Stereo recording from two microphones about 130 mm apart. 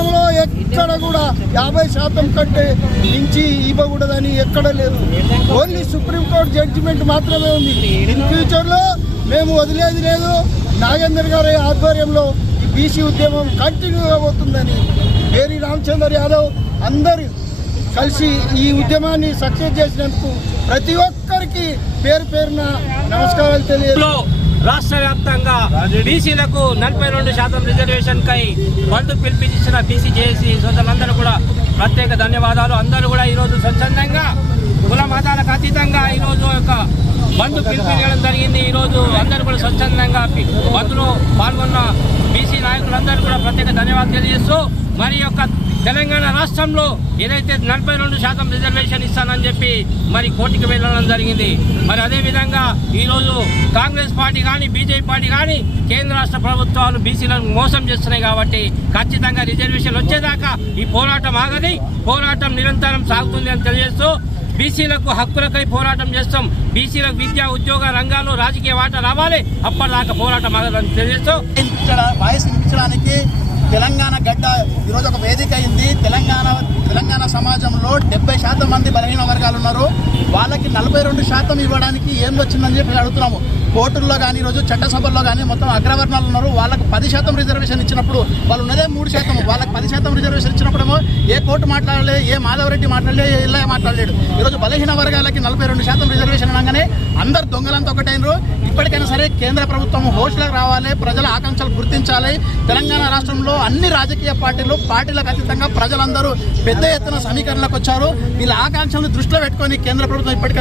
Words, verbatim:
ఎక్కడ కూడా యాభై శాతం కంటే మించి ఇవ్వకూడదని ఎక్కడ లేదు. ఓన్లీ సుప్రీంకోర్టు జడ్జిమెంట్ మాత్రమే ఉంది. ఇన్ ఫ్యూచర్లో మేము వదిలేది లేదు. నాగేందర్ గారి ఆధ్వర్యంలో ఈ బీసీ ఉద్యమం కంటిన్యూగా అవుతుందని వేరి రామచందర్ యాదవ్ అందరూ కలిసి ఈ ఉద్యమాన్ని సక్సెస్ చేసినందుకు ప్రతి ఒక్కరికి పేరు పేరున నమస్కారాలు తెలియదు. రాష్ట్ర వ్యాప్తంగా బీసీలకు నలభై రెండు శాతం రిజర్వేషన్ కై బంధు పిలిపించిన బీసీ జేఏసీ సోదరులందరూ కూడా ప్రత్యేక ధన్యవాదాలు. అందరూ కూడా ఈరోజు స్వచ్ఛందంగా కుల మతాలకు అతీతంగా ఈరోజు ఒక బంధు పిలిపించడం జరిగింది. ఈరోజు అందరూ కూడా స్వచ్ఛందంగా బంధులో పాల్గొన్న బీసీ నాయకులందరూ కూడా ప్రత్యేక ధన్యవాదాలు తెలియజేస్తూ మరి యొక్క తెలంగాణ రాష్ట్రంలో ఏదైతే నలభై రెండు శాతం రిజర్వేషన్ ఇస్తానని చెప్పి మరి కోర్టుకు వెళ్ళడం జరిగింది. మరి అదేవిధంగా ఈరోజు కాంగ్రెస్ పార్టీ కానీ బీజేపీ పార్టీ కానీ కేంద్ర రాష్ట్ర ప్రభుత్వాలు బీసీలను మోసం చేస్తున్నాయి. కాబట్టి ఖచ్చితంగా రిజర్వేషన్ వచ్చేదాకా ఈ పోరాటం ఆగది, పోరాటం నిరంతరం సాగుతుంది అని తెలియజేస్తూ బీసీలకు హక్కులకై పోరాటం చేస్తాం. బీసీలకు విద్యా ఉద్యోగ రంగాల్లో రాజకీయ వాటా రావాలి, అప్పటిదాకా పోరాటం ఆగదని తెలియజేస్తూ వాయిస్ వినిపించడానికి తెలంగాణ గడ్డ ఈరోజు ఒక వేదిక అయింది. తెలంగాణ తెలంగాణ సమాజంలో డెబ్బై శాతం మంది బలహీన వర్గాలు ఉన్నారు. వాళ్ళకి నలభై రెండు శాతం ఇవ్వడానికి ఏం వచ్చిందని చెప్పి అడుగుతున్నాము. కోర్టుల్లో కానీ ఈరోజు చట్టసభల్లో కానీ మొత్తం అగ్రవర్ణాలు ఉన్నారు. వాళ్ళకి పది శాతం రిజర్వేషన్ ఇచ్చినప్పుడు వాళ్ళు ఉన్నదే మూడు శాతం వాళ్ళకి పది శాతం రిజర్వేషన్ ఇచ్చినప్పుడేమో ఏ కోర్టు మాట్లాడలే, ఏ మాధవరెడ్డి మాట్లాడలే, ఇలా మాట్లాడలేడు. ఈరోజు బలహీన వర్గాలకి నలభై రెండు శాతం రిజర్వేషన్ అనగానే అందరు దొంగలంతా ఒకటైనరు. ఇప్పటికైనా సరే కేంద్ర ప్రభుత్వం హోస్టులకు రావాలి, ప్రజల ఆకాంక్షలు గుర్తించాలి. తెలంగాణ రాష్ట్రంలో అన్ని రాజకీయ పార్టీలు పార్టీలకు అతీతంగా ప్రజలందరూ పెద్ద ఎత్తున సమీకరణలకు వచ్చారు. వీళ్ళ ఆకాంక్షలను దృష్టిలో పెట్టుకొని కేంద్ర ప్రభుత్వం ఇప్పటికైనా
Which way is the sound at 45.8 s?
30° left (ahead or behind).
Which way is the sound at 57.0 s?
25° left (ahead or behind).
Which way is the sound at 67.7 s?
30° left (ahead or behind).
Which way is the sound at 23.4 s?
15° left (ahead or behind).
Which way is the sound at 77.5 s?
25° left (ahead or behind).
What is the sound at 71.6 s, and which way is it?
Speech, 20° left (ahead or behind).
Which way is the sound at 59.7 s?
20° left (ahead or behind).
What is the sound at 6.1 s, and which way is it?
Speech, 15° left (ahead or behind).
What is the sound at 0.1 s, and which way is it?
Speech, 20° left (ahead or behind).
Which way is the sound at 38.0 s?
25° left (ahead or behind).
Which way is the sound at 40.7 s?
30° left (ahead or behind).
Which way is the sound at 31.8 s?
15° left (ahead or behind).